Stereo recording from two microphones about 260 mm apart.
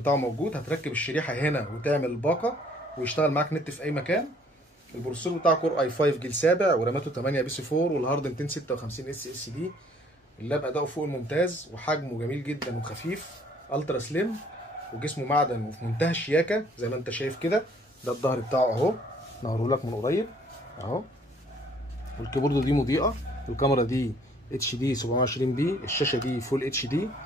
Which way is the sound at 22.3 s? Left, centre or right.
Centre.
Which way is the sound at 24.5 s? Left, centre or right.
Centre.